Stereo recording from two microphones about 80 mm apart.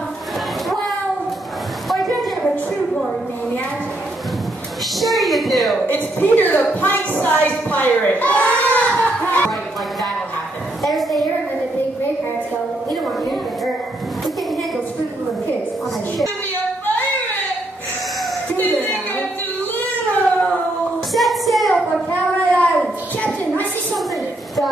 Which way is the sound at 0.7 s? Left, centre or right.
Centre.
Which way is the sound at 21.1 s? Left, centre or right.
Centre.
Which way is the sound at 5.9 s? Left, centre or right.
Left.